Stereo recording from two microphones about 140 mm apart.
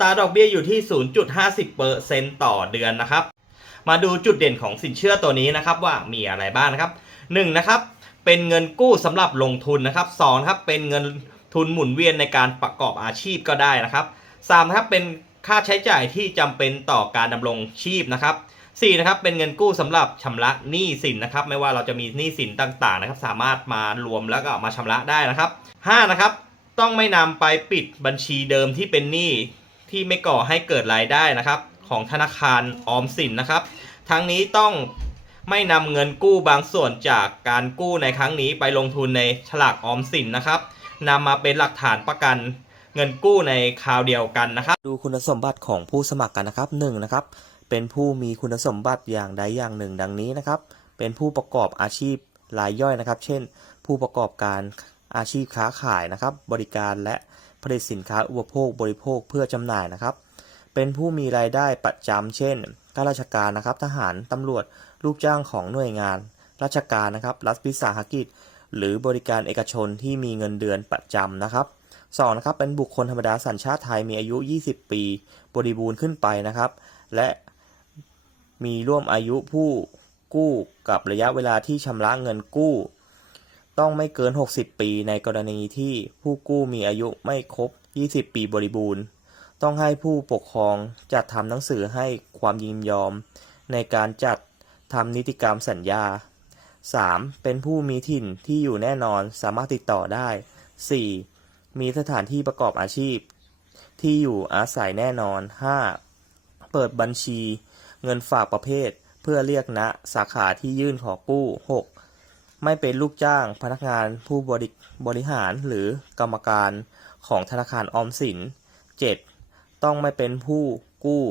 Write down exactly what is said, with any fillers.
ตราดอกเบี้ยอยู่ที่ ศูนย์จุดห้าศูนย์เปอร์เซ็นต์ ต่อเดือนนะครับมาดูจุดเด่นของสินเชื่อตัวนี้นะครับว่ามีอะไรบ้างนะครับหนึ่งนะครับเป็นเงินกู้สำหรับลงทุนนะครับสองครับเป็นเงินทุนหมุนเวียนในการประกอบอาชีพก็ได้นะครับสามครับเป็นค่าใช้จ่ายที่จำเป็นต่อการดำรงชีพนะครับสี่นะครับเป็นเงินกู้สำหรับชำระหนี้สินนะครับไม่ว่าเราจะมีหนี้สินต่างๆนะครับสามารถมารวมแล้วก็มาชำระได้นะครับห้านะครับต้องไม่นำไปปิดบัญชีเดิมที่เป็นหนี้ที่ไม่ก่อให้เกิดรายได้นะครับของธนาคารออมสินนะครับทั้งนี้ต้องไม่นำเงินกู้บางส่วนจากการกู้ในครั้งนี้ไปลงทุนในฉลากออมสินนะครับนำมาเป็นหลักฐานประกันเงินกู้ในคราวเดียวกันนะครับดูคุณสมบัติของผู้สมัครกันนะครับหนึ่งนะครับเป็นผู้มีคุณสมบัติอย่างใดอย่างหนึ่งดังนี้นะครับเป็นผู้ประกอบอาชีพรายย่อยนะครับเช่นผู้ประกอบการอาชีพค้าขายนะครับบริการและผลิตสินค้าอุปโภคบริโภคเพื่อจำหน่ายนะครับเป็นผู้มีรายได้ประจำเช่นข้าราชการนะครับทหารตำรวจลูกจ้างของหน่วยงานราชการนะครับรัฐวิสาหกิจหรือบริการเอกชนที่มีเงินเดือนประจำนะครับสองนะครับเป็นบุคคลธรรมดาสัญชาติไทยมีอายุยี่สิบปีบริบูรณ์ขึ้นไปนะครับและมีร่วมอายุผู้กู้กับระยะเวลาที่ชำระเงินกู้ต้องไม่เกินหกสิบปีในกรณีที่ผู้กู้มีอายุไม่ครบยี่สิบปีบริบูรณ์ต้องให้ผู้ปกครองจัดทำหนังสือให้ความยินยอมในการจัดทำนิติกรรมสัญญาสามเป็นผู้มีถิ่นที่อยู่แน่นอนสามารถติดต่อได้สี่มีสถานที่ประกอบอาชีพที่อยู่อาศัยแน่นอนห้าเปิดบัญชีเงินฝากประเภทเพื่อเรียกณสาขาที่ยื่นขอกู้หกไม่เป็นลูกจ้างพนักงานผู้บริบริหารหรือกรรมการของธนาคารออมสินเจ็ดต้องไม่เป็นผู้กู้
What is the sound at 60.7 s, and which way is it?
Speech, 30° right (ahead or behind).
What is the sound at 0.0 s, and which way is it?
Speech, 10° left (ahead or behind).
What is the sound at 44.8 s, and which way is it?
Speech, 40° right (ahead or behind).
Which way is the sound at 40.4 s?
5° left (ahead or behind).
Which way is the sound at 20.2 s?
5° left (ahead or behind).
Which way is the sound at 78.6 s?
35° right (ahead or behind).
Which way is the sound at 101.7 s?
25° right (ahead or behind).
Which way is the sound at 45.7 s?
30° right (ahead or behind).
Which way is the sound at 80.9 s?
35° right (ahead or behind).